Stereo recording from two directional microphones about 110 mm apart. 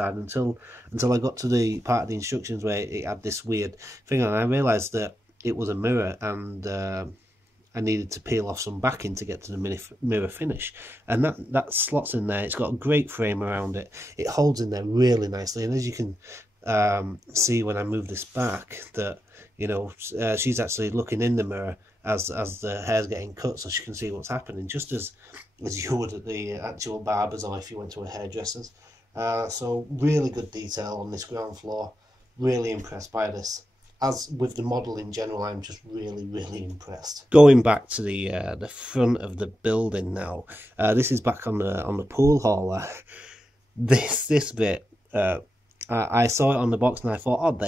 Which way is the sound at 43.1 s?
10° right (ahead or behind).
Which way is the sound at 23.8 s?
25° right (ahead or behind).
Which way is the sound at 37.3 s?
10° right (ahead or behind).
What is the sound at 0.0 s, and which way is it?
Speech, 20° right (ahead or behind).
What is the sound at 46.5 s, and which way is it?
Speech, 15° right (ahead or behind).